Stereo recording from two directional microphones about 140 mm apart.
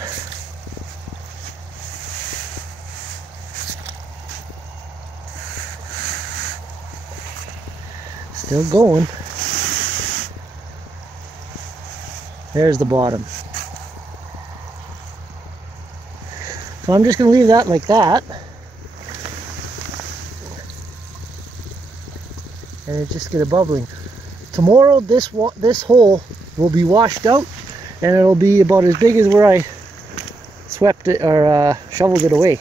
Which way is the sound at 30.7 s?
25° right (ahead or behind).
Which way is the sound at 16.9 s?
30° right (ahead or behind).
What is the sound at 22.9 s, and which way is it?
Speech, 25° right (ahead or behind).